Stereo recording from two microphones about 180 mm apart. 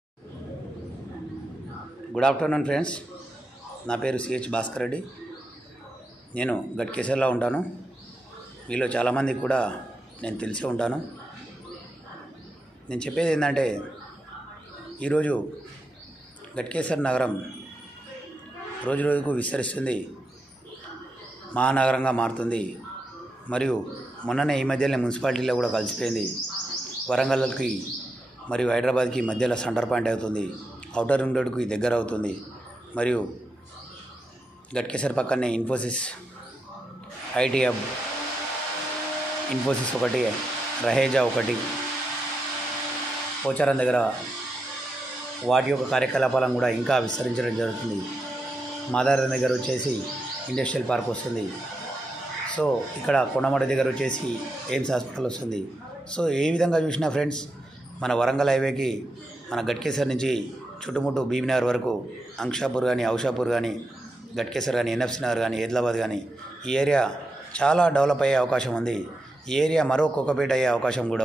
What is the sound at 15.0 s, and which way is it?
Speech, 5° left (ahead or behind).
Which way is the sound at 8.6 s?
5° left (ahead or behind).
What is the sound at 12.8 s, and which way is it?
Speech, 5° left (ahead or behind).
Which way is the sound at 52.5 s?
5° left (ahead or behind).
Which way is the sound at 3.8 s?
5° left (ahead or behind).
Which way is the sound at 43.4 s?
5° left (ahead or behind).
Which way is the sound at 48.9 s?
5° left (ahead or behind).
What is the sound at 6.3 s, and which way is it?
Speech, 5° left (ahead or behind).